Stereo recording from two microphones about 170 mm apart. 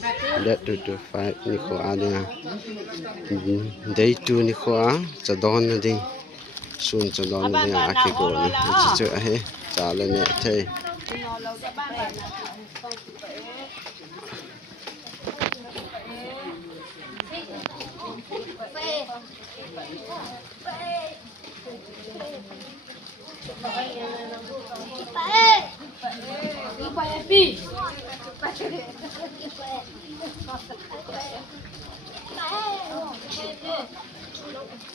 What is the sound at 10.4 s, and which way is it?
Speech, centre (ahead or behind).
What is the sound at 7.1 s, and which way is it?
Speech, 10° left (ahead or behind).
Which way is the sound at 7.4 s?
35° left (ahead or behind).